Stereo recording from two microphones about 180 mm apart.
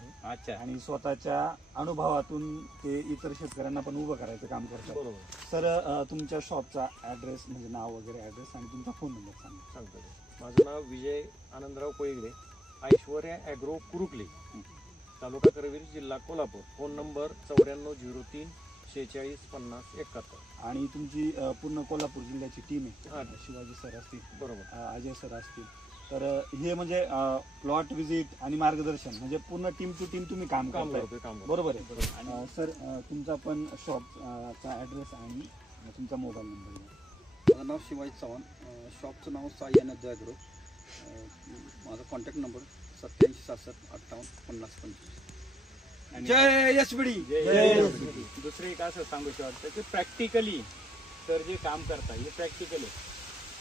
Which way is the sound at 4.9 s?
Centre (ahead or behind).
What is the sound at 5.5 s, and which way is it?
Speech, 45° right (ahead or behind).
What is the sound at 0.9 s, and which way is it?
Speech, 20° right (ahead or behind).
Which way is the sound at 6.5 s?
30° right (ahead or behind).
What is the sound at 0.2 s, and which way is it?
Speech, centre (ahead or behind).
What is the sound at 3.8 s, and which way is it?
Speech, 25° right (ahead or behind).